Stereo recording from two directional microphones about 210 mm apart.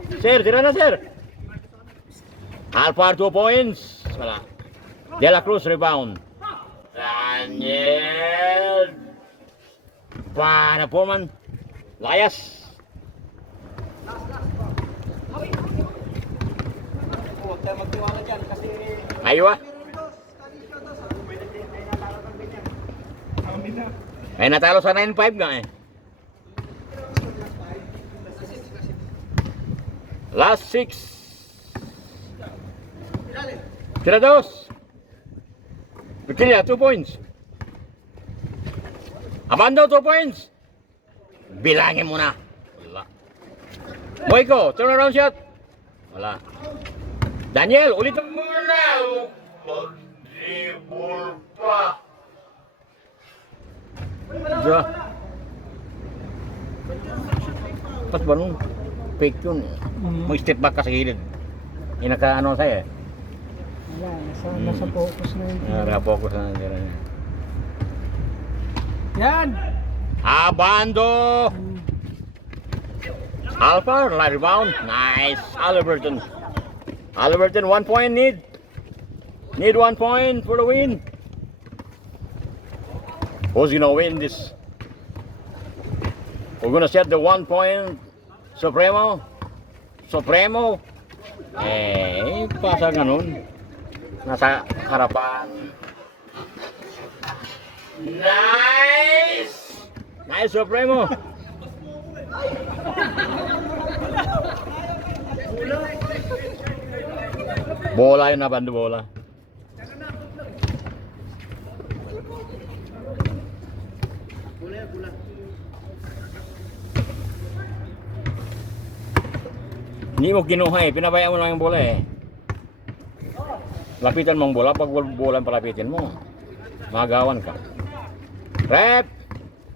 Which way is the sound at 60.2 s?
35° right (ahead or behind).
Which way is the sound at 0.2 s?
25° left (ahead or behind).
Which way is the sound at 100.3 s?
30° right (ahead or behind).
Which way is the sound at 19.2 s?
25° right (ahead or behind).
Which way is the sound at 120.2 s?
30° left (ahead or behind).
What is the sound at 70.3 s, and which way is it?
Speech, 25° right (ahead or behind).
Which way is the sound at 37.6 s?
10° right (ahead or behind).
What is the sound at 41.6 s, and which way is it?
A man's voice, 30° right (ahead or behind).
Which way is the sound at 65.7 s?
25° right (ahead or behind).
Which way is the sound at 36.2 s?
25° right (ahead or behind).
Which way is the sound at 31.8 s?
30° right (ahead or behind).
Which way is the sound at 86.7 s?
20° left (ahead or behind).